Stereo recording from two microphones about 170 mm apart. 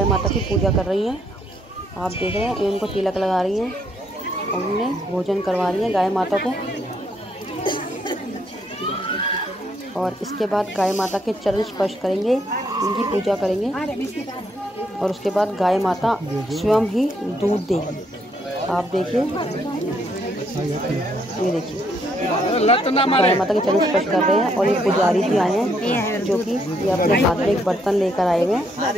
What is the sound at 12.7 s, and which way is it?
Speech, 25° right (ahead or behind).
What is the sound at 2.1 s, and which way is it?
Speech, 30° left (ahead or behind).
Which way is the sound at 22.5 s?
35° left (ahead or behind).